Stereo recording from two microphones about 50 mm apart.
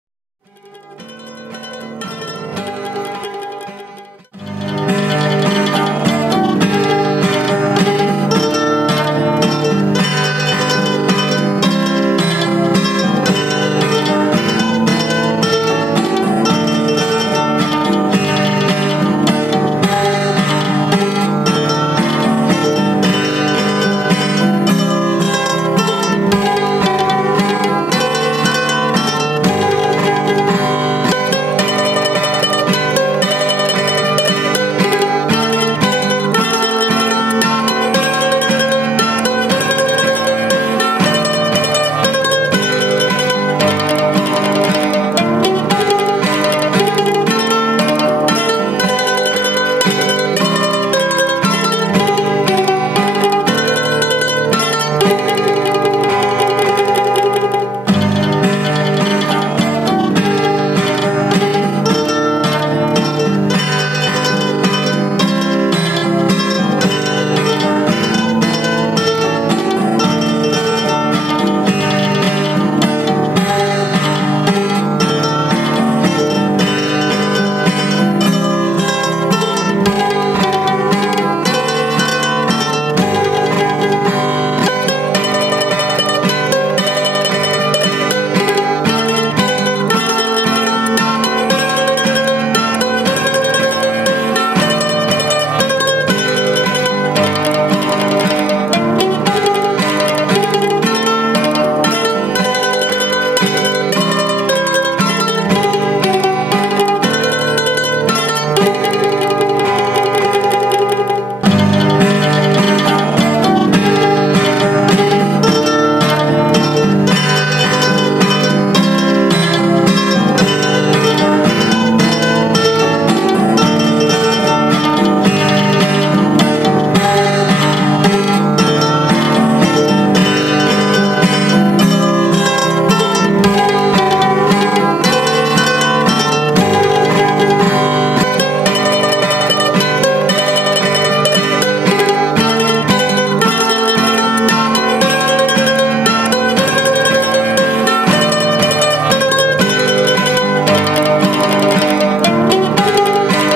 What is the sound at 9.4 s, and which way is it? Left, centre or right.
Music, centre.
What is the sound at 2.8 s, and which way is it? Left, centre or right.
Music, left.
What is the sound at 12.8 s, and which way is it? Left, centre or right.
Music, centre.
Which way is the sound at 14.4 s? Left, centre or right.
Centre.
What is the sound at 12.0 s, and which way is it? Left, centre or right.
Music, right.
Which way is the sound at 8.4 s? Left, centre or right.
Centre.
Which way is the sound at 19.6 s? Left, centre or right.
Right.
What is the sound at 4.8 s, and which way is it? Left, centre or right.
Music, right.